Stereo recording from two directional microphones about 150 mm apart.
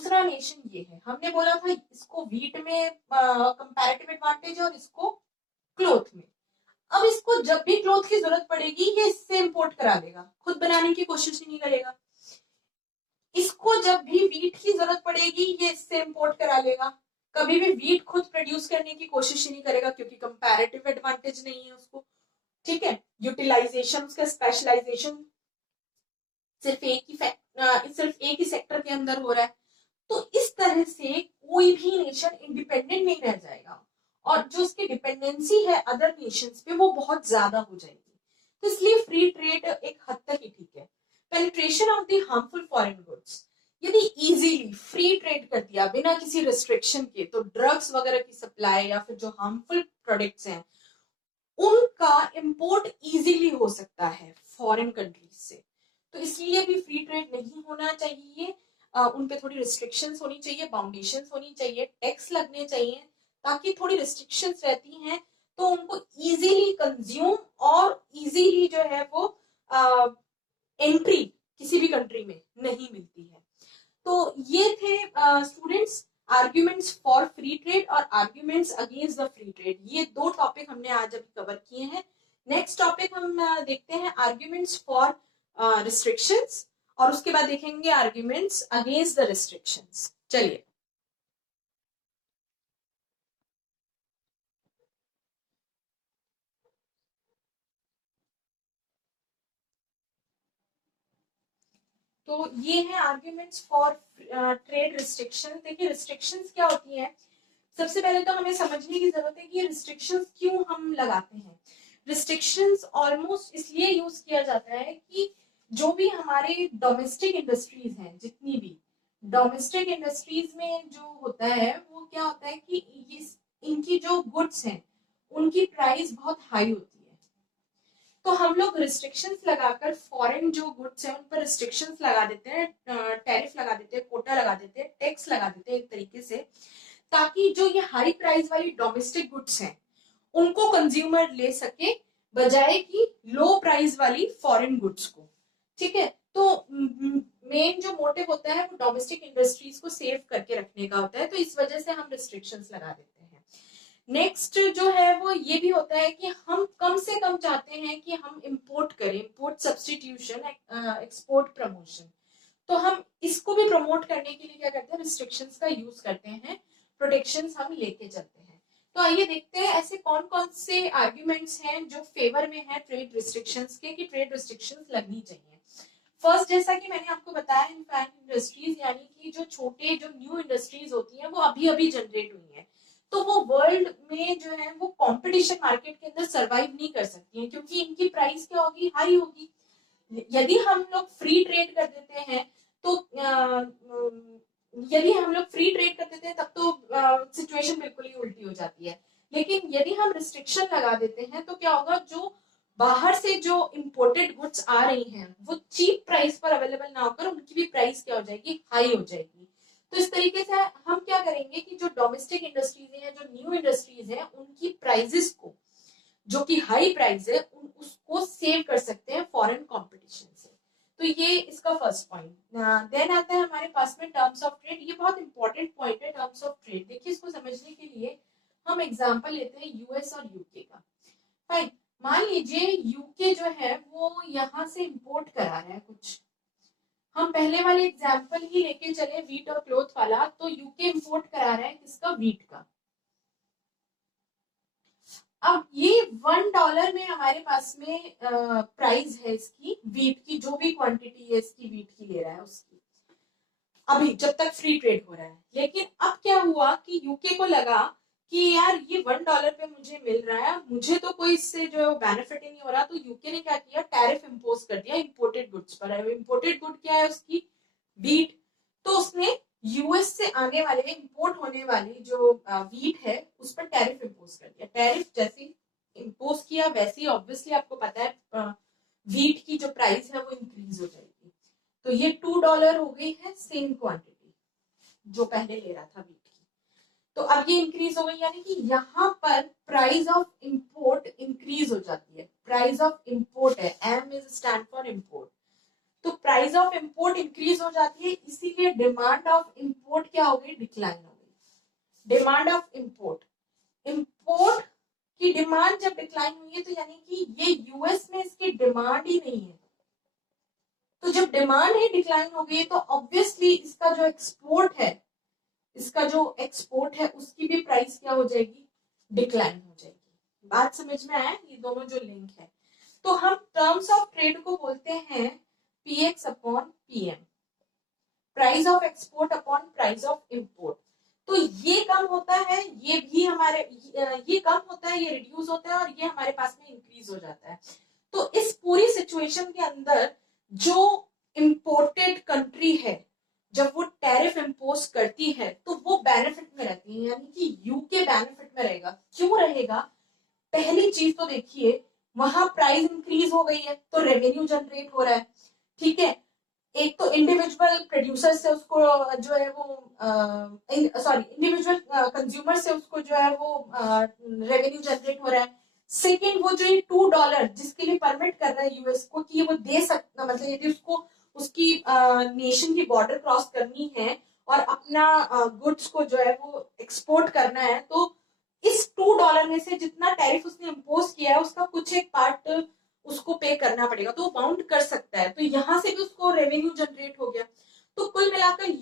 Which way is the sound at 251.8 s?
25° left (ahead or behind).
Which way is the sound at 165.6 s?
30° left (ahead or behind).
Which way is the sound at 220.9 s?
30° left (ahead or behind).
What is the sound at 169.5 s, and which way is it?
A woman's voice, 25° left (ahead or behind).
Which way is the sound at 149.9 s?
30° left (ahead or behind).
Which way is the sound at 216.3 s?
30° left (ahead or behind).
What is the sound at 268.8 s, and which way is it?
A woman's voice, 25° left (ahead or behind).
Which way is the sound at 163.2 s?
30° left (ahead or behind).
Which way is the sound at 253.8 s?
30° left (ahead or behind).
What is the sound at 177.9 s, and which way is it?
A woman's voice, 30° left (ahead or behind).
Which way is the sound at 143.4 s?
30° left (ahead or behind).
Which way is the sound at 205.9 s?
30° left (ahead or behind).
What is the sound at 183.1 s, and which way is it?
A woman's voice, 30° left (ahead or behind).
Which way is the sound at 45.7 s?
25° left (ahead or behind).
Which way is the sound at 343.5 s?
30° left (ahead or behind).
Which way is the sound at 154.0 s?
35° left (ahead or behind).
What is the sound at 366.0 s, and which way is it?
A child's voice, 25° left (ahead or behind).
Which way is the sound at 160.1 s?
30° left (ahead or behind).